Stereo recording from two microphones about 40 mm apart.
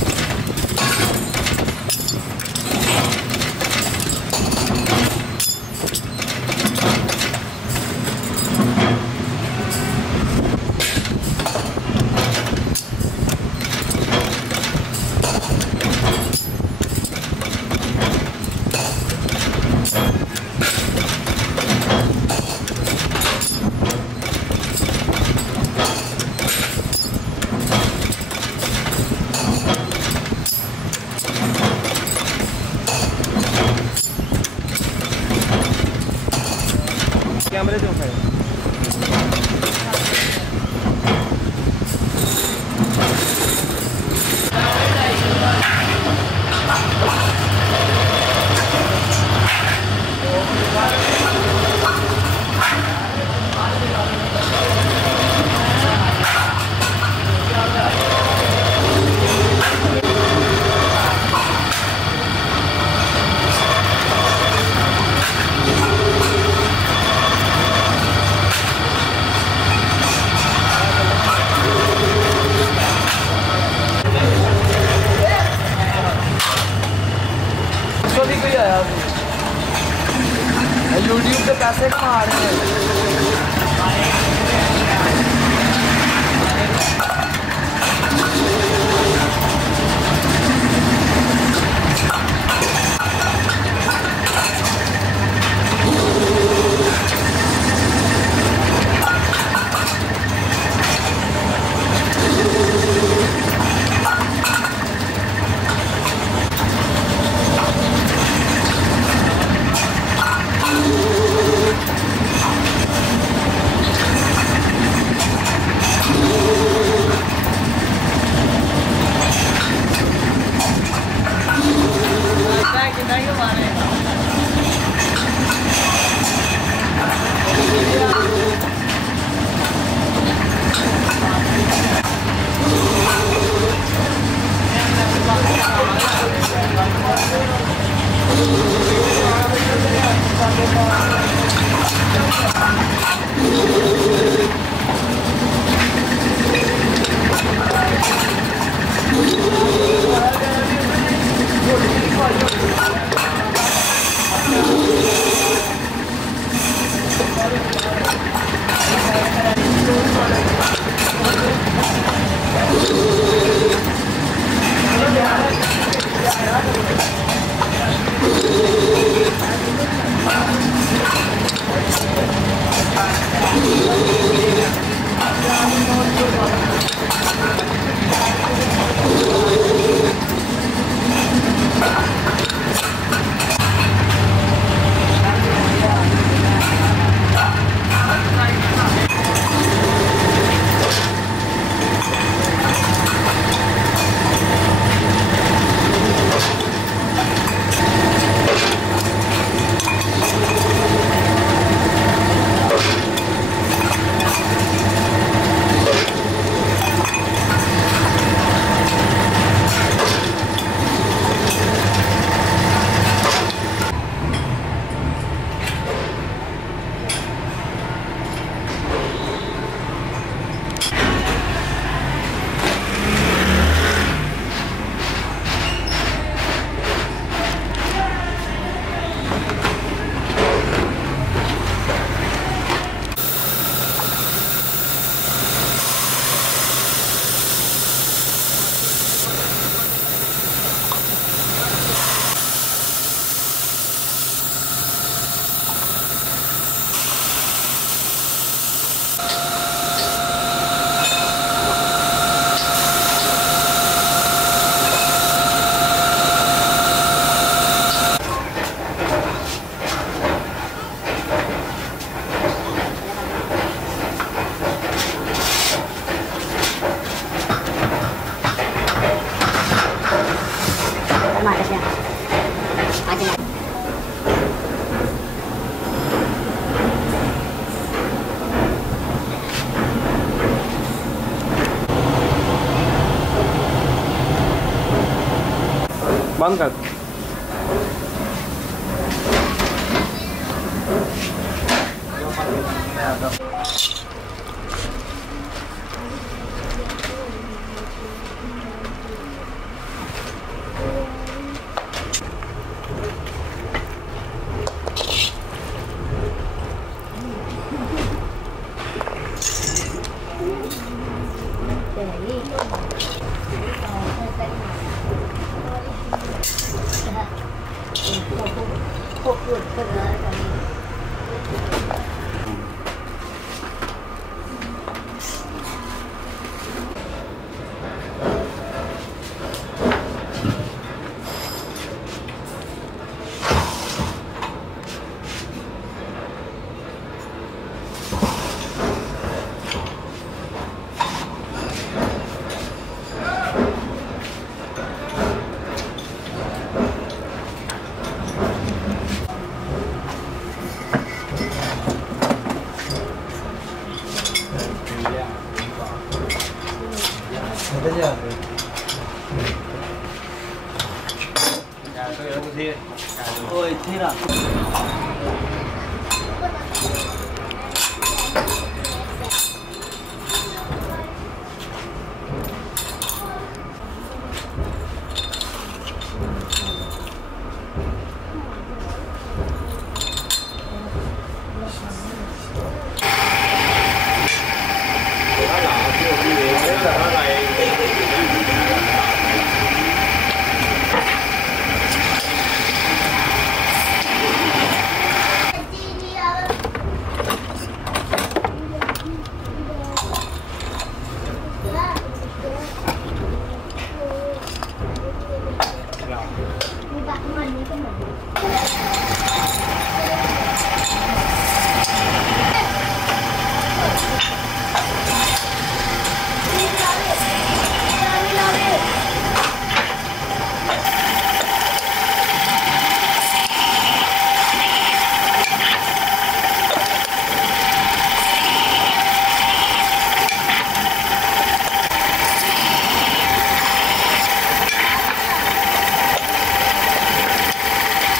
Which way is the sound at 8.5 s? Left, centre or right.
Centre.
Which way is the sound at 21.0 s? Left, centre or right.
Centre.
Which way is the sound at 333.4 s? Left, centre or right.
Centre.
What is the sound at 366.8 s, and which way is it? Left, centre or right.
Clink, centre.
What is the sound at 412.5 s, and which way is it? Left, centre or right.
Vehicle, centre.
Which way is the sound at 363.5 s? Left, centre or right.
Centre.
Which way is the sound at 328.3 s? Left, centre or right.
Centre.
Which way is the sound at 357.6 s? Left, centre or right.
Centre.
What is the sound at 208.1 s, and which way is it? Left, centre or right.
Vehicle, centre.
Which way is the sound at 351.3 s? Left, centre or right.
Centre.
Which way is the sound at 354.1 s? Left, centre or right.
Centre.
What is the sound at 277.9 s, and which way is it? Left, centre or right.
Train, centre.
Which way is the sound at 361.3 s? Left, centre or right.
Centre.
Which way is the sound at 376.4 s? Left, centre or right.
Centre.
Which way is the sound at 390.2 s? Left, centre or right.
Left.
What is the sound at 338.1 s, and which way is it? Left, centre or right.
Train, centre.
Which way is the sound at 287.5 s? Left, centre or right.
Centre.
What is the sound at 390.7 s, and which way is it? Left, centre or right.
Wood, left.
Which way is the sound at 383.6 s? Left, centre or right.
Left.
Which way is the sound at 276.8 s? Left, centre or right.
Centre.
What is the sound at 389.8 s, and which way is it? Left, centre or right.
Train, left.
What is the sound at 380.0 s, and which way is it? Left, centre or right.
Clink, centre.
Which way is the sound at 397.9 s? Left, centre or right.
Left.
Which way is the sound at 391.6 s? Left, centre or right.
Left.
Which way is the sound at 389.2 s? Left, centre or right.
Left.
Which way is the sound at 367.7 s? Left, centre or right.
Centre.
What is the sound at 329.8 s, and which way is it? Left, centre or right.
Cupboard open or close, centre.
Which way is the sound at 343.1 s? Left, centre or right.
Centre.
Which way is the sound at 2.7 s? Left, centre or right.
Centre.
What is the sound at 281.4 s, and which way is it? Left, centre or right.
Vehicle, centre.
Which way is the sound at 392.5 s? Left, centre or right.
Centre.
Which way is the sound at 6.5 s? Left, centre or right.
Centre.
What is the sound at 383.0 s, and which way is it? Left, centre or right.
Basketball bounce, left.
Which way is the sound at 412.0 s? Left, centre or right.
Left.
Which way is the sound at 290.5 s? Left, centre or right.
Centre.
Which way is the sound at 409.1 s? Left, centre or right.
Centre.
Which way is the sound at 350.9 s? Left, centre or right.
Centre.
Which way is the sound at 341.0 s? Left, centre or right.
Centre.